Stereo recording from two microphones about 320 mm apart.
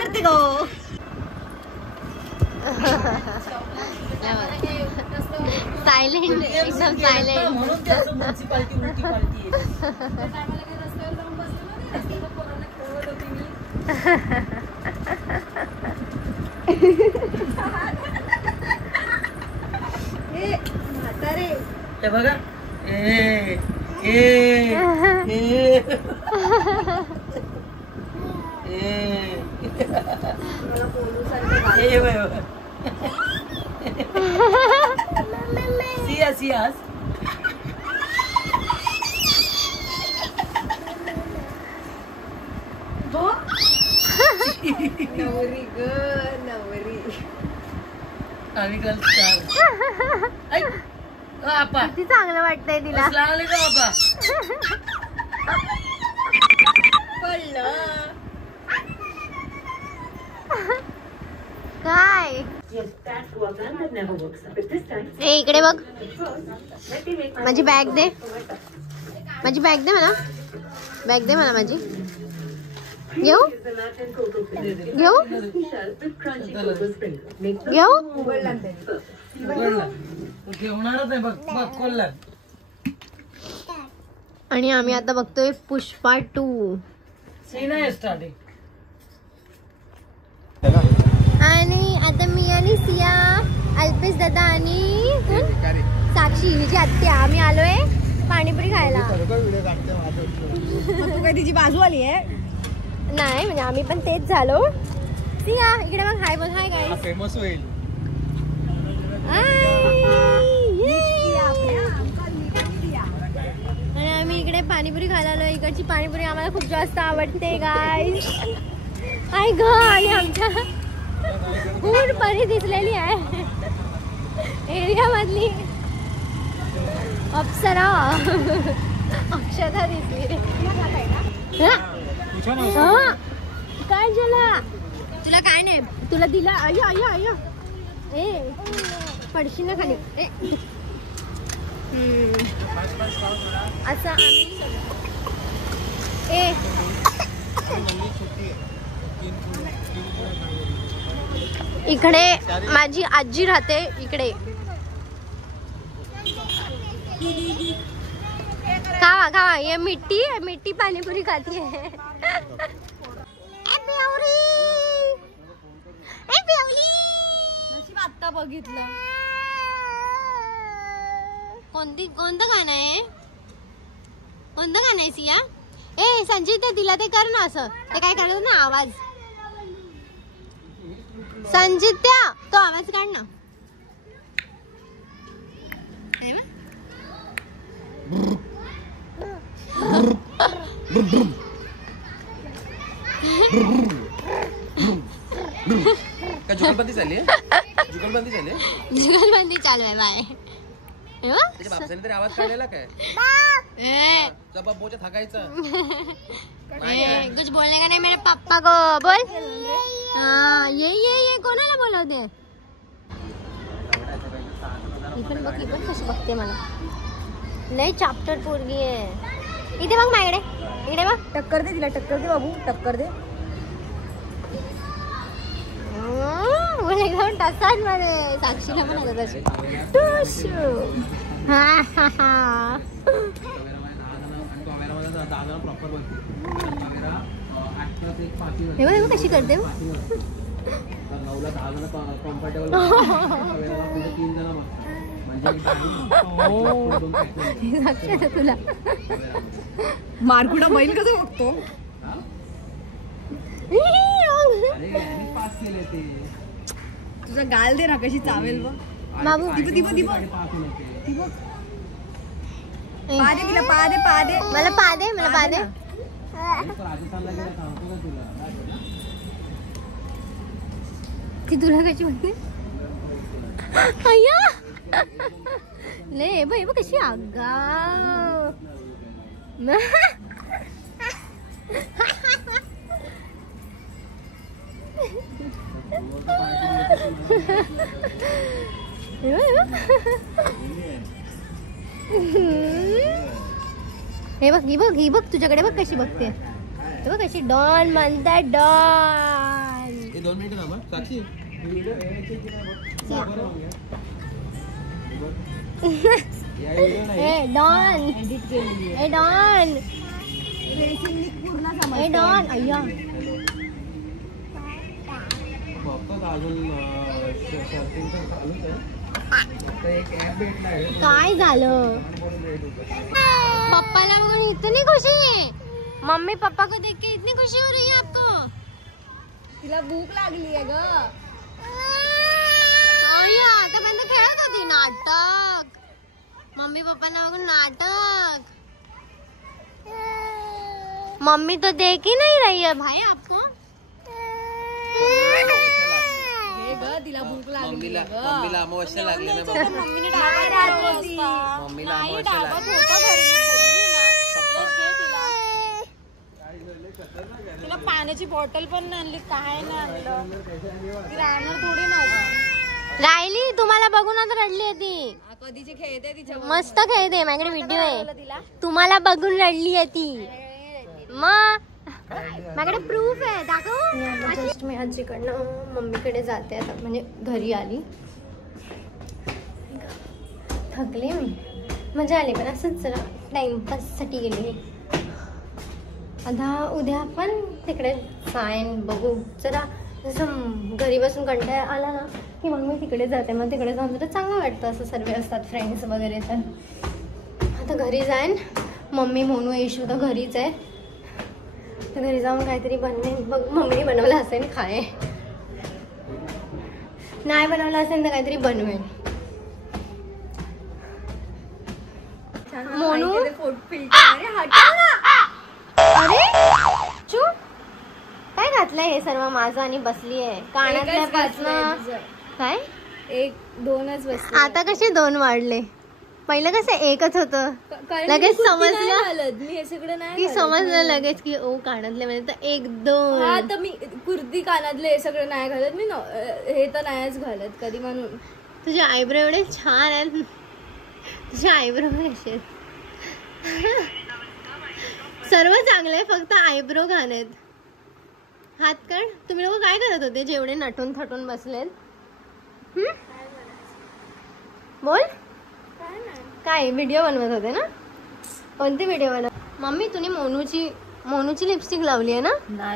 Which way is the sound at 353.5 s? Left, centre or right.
Centre.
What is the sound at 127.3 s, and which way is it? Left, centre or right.
A woman's voice, centre.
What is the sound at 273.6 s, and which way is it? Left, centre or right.
A woman's voice, right.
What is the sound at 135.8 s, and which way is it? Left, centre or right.
Speech, left.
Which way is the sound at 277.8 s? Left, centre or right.
Right.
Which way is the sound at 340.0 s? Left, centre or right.
Right.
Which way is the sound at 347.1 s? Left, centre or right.
Centre.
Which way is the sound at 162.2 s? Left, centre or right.
Centre.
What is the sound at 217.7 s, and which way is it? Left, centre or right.
A woman's voice, centre.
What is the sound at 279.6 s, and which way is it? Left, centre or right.
Speech, right.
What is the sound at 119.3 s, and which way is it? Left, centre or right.
A woman's voice, centre.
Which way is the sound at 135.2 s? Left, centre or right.
Left.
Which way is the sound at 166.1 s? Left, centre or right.
Centre.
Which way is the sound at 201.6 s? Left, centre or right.
Right.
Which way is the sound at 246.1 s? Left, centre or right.
Right.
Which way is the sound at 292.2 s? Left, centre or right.
Right.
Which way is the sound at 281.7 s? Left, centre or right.
Right.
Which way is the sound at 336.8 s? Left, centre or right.
Centre.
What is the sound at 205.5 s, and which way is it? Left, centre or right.
A woman's voice, centre.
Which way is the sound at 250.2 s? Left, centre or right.
Left.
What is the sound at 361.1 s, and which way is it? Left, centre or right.
A woman's voice, right.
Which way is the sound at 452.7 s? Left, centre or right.
Centre.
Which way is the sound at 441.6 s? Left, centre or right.
Right.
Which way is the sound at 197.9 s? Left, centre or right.
Right.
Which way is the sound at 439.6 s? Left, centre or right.
Right.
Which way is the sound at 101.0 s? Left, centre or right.
Left.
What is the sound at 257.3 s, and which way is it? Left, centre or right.
A woman's voice, left.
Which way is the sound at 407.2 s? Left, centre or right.
Centre.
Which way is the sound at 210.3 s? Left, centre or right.
Centre.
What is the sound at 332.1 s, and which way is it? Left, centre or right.
Baby cry, right.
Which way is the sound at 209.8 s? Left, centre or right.
Centre.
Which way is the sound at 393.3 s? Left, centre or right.
Centre.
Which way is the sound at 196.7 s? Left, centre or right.
Right.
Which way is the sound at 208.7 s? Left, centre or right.
Centre.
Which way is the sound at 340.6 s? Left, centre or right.
Centre.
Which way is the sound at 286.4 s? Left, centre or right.
Centre.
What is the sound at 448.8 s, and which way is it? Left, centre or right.
A woman's voice, right.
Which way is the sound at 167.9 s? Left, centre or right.
Centre.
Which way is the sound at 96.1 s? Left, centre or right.
Centre.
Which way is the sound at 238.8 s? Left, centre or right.
Right.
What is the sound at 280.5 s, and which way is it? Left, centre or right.
Babbling, right.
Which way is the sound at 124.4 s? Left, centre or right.
Centre.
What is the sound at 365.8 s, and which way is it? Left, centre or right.
A woman's voice, centre.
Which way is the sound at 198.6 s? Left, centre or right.
Centre.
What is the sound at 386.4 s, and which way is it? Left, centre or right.
A woman's voice, centre.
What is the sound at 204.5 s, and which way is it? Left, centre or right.
Speech, right.